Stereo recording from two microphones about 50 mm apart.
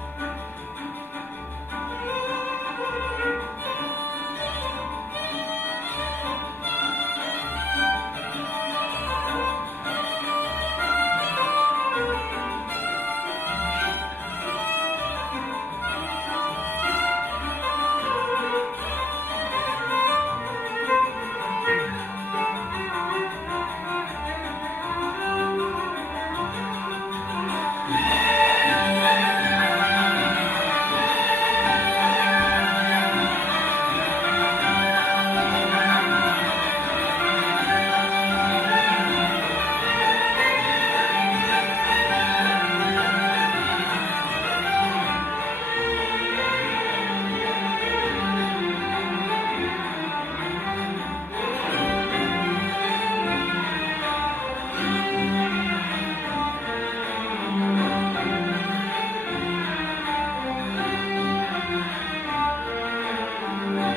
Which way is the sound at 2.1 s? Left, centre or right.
Left.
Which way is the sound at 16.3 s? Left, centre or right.
Left.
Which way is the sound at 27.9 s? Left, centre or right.
Left.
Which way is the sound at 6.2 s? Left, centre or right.
Left.